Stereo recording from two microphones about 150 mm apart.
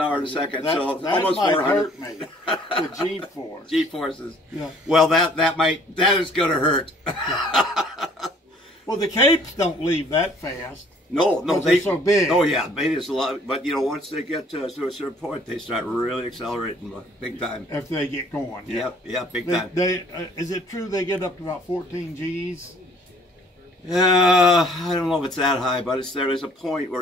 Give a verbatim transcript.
hour a second, that, so that almost might four hundred. Hurt me. The G-force. G-forces. Yeah. Well, that that might that is going to hurt. Yeah. Well, the capes don't leave that fast. No, no, they so big. Oh yeah, they just love. But you know, once they get to, to a certain point, they start really accelerating big time. If they get going. Yeah. Yep, yeah, big they, time. They uh, is it true they get up to about fourteen G's? Yeah, uh, I don't know if it's that high, but it's, there is a point where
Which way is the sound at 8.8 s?
25° left (ahead or behind).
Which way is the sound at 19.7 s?
20° left (ahead or behind).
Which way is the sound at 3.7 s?
Centre (ahead or behind).